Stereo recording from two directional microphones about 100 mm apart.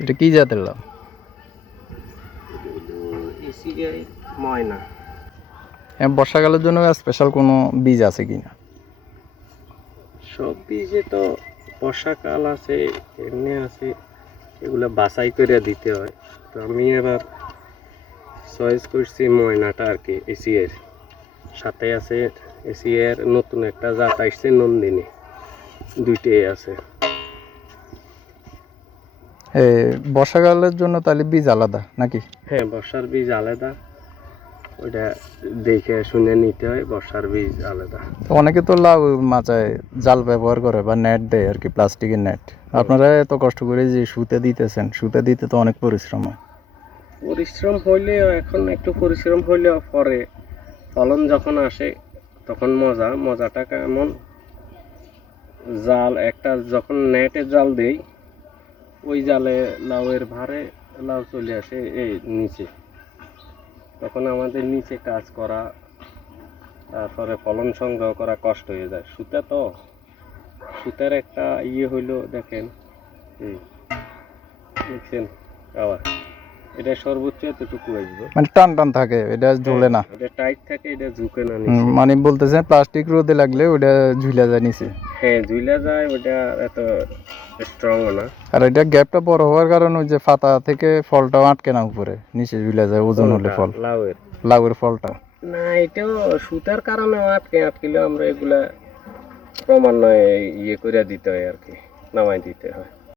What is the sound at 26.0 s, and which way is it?
Speech, 30° right (ahead or behind).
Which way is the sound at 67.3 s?
35° right (ahead or behind).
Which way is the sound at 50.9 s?
10° left (ahead or behind).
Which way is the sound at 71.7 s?
10° left (ahead or behind).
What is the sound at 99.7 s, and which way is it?
Speech, 25° right (ahead or behind).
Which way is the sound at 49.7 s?
25° right (ahead or behind).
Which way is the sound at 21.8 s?
55° right (ahead or behind).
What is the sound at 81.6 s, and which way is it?
A man's voice, 25° right (ahead or behind).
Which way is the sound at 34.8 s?
15° left (ahead or behind).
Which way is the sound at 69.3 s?
45° right (ahead or behind).